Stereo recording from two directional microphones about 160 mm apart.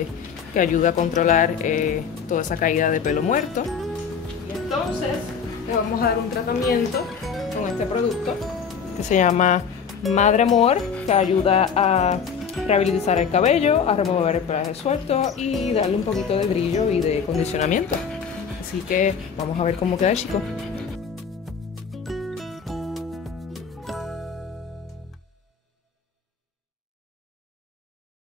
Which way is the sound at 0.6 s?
50° left (ahead or behind).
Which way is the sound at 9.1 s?
50° left (ahead or behind).